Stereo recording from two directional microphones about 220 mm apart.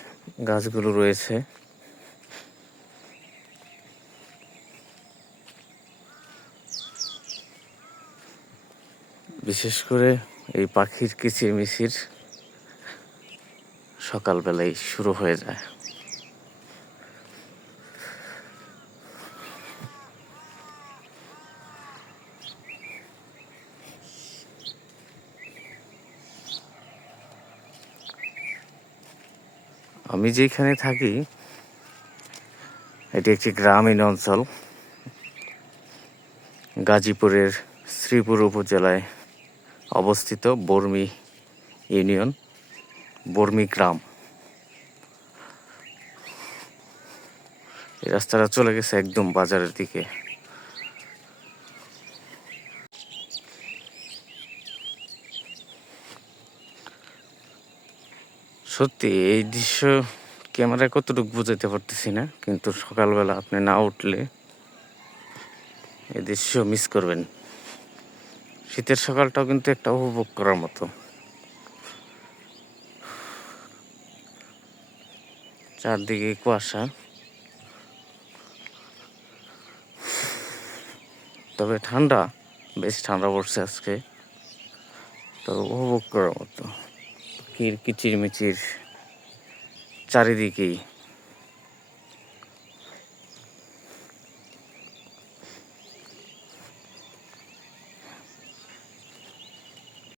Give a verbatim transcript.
গাছগুলো রয়েছে। বিশেষ করে এই পাখির কিচিরমিচির সকালবেলায় শুরু হয়ে যায়। আমি যেখানে থাকি এটি একটি গ্রামীণ অঞ্চল, গাজীপুরের শ্রীপুর উপজেলায় অবস্থিত বর্মি ইউনিয়ন, বর্মি গ্রাম। এই রাস্তাটা চলে গেছে একদম বাজারের দিকে। সত্যি এই দৃশ্য ক্যামেরায় কতটুকু বুঝাতে পারতেছি না, কিন্তু সকালবেলা আপনি না উঠলে এই দৃশ্য মিস করবেন। শীতের সকালটাও কিন্তু একটা উপভোগ করার মতো। চারদিকে কুয়াশা, তবে ঠান্ডা, বেশ ঠান্ডা পড়ছে আজকে, তো উপভোগ করার মতো। পাখির কিচিরমিচির চারিদিকেই।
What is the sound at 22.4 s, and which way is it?
Bird, 40° right (ahead or behind).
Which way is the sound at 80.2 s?
15° left (ahead or behind).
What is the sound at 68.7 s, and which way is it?
Speech, 5° left (ahead or behind).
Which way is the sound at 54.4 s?
30° left (ahead or behind).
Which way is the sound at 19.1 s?
5° left (ahead or behind).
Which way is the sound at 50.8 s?
20° left (ahead or behind).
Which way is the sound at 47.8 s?
5° left (ahead or behind).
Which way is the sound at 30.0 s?
5° left (ahead or behind).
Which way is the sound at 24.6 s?
20° right (ahead or behind).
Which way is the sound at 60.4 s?
Centre (ahead or behind).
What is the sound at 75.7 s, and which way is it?
Speech, centre (ahead or behind).